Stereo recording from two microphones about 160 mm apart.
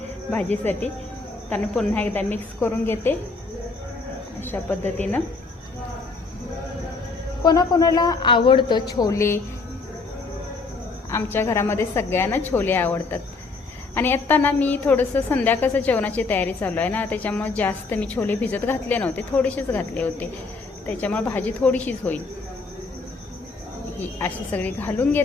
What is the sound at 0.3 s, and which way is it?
A woman's voice, 10° left (ahead or behind).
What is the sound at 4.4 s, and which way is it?
Speech, 15° left (ahead or behind).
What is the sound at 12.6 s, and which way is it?
A woman's voice, 10° left (ahead or behind).